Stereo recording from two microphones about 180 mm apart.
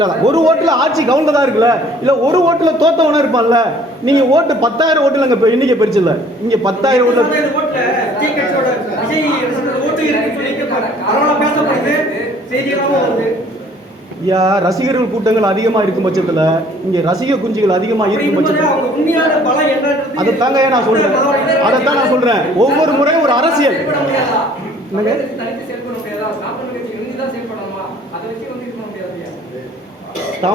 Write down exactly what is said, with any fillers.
ஒரு ஓட்டுல ஆட்சி கவுண்டதா இருக்குல்ல, இல்ல ஒரு ஓட்டுல தோத்தவனா இருப்பான்ல. நீங்க ஓட்டு பத்தாயிரம் ஓட்டுல அங்க எண்ணிக்கை பெருச்சு இல்ல, இங்க பத்தாயிரம் ஓட்டுல யா ரசிகர்கள் கூட்டங்கள் அதிகமா இருக்கும் பட்சத்துல இங்க ரசிக குஞ்சுகள் அதிகமா இருக்கும் பட்சத்துல அதைத்தாங்க நான் சொல்றேன் அதைத்தான் நான் சொல்றேன் ஒவ்வொரு முறையும் ஒரு அரசியல் என்னங்க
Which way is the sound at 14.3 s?
20° right (ahead or behind).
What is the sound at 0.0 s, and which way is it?
A man's voice, 20° right (ahead or behind).